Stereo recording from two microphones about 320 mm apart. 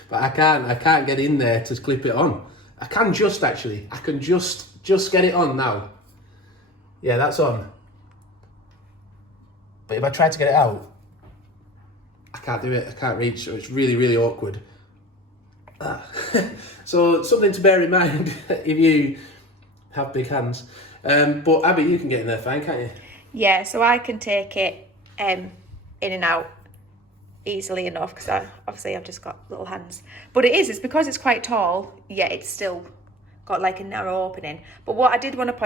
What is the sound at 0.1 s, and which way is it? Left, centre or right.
Speech, centre.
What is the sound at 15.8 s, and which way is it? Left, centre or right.
Speech, centre.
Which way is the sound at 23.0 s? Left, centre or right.
Centre.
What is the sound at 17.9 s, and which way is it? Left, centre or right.
Speech, centre.